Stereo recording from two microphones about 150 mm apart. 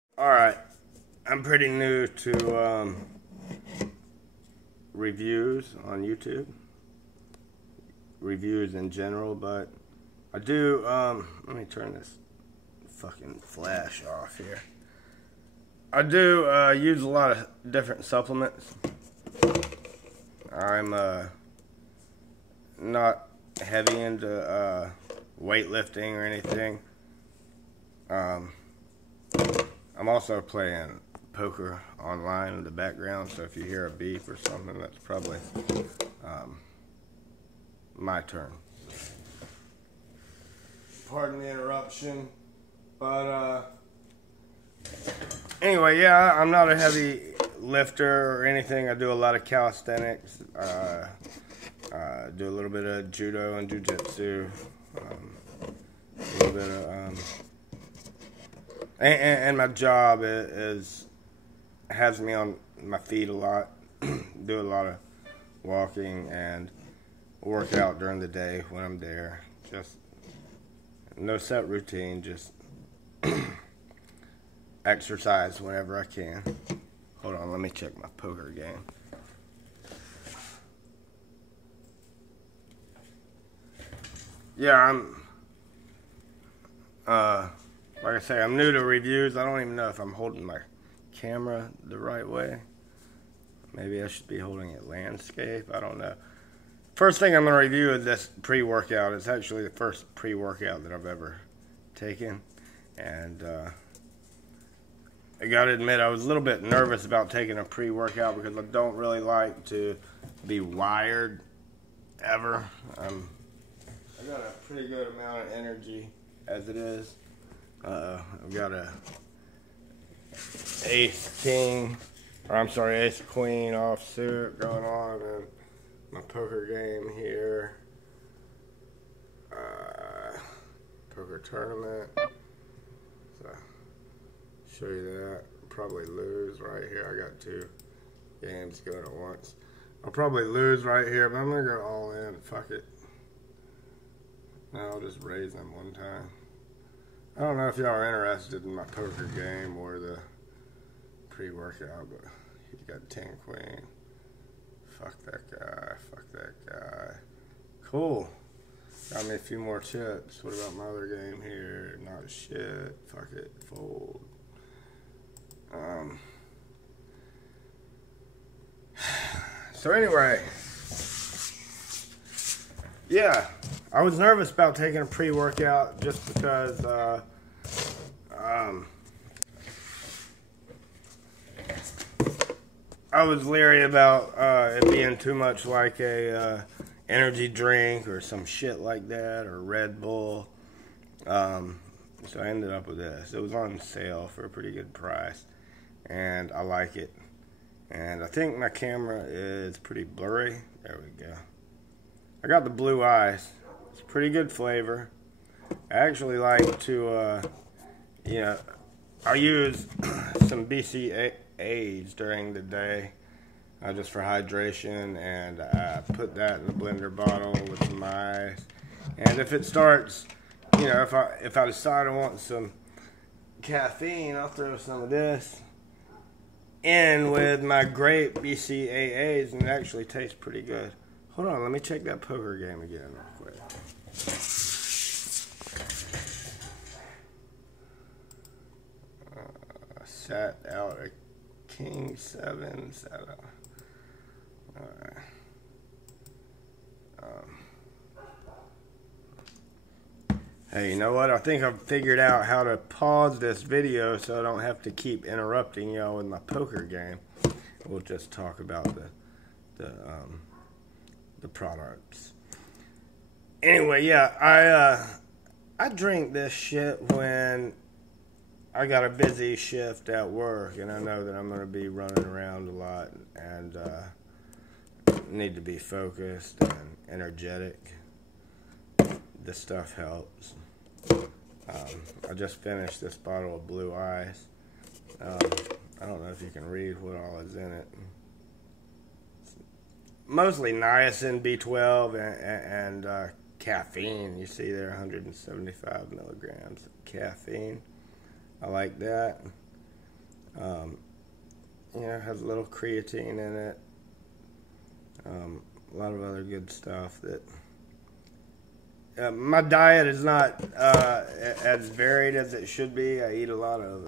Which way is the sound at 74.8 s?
20° right (ahead or behind).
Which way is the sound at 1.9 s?
15° right (ahead or behind).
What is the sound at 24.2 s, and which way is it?
Speech, 10° right (ahead or behind).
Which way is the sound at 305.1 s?
15° right (ahead or behind).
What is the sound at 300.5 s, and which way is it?
Speech, 15° right (ahead or behind).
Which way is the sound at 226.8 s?
15° right (ahead or behind).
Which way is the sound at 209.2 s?
20° right (ahead or behind).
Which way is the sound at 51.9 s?
15° right (ahead or behind).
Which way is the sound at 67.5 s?
20° right (ahead or behind).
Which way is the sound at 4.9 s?
20° right (ahead or behind).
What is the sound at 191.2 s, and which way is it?
Speech, 10° right (ahead or behind).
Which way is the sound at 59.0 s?
20° right (ahead or behind).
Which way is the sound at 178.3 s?
15° right (ahead or behind).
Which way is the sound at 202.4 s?
20° right (ahead or behind).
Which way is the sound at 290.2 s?
15° right (ahead or behind).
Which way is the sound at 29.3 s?
15° left (ahead or behind).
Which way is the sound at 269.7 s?
15° right (ahead or behind).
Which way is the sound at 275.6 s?
20° right (ahead or behind).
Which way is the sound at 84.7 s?
Centre (ahead or behind).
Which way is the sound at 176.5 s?
20° right (ahead or behind).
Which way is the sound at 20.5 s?
20° right (ahead or behind).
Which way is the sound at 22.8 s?
10° right (ahead or behind).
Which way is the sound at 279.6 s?
20° right (ahead or behind).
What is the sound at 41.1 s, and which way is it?
Speech, 30° right (ahead or behind).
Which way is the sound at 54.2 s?
20° right (ahead or behind).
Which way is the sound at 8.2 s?
20° right (ahead or behind).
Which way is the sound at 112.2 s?
15° right (ahead or behind).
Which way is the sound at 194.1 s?
25° right (ahead or behind).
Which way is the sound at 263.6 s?
10° right (ahead or behind).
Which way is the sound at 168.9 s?
Centre (ahead or behind).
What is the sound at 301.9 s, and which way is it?
Speech, 15° right (ahead or behind).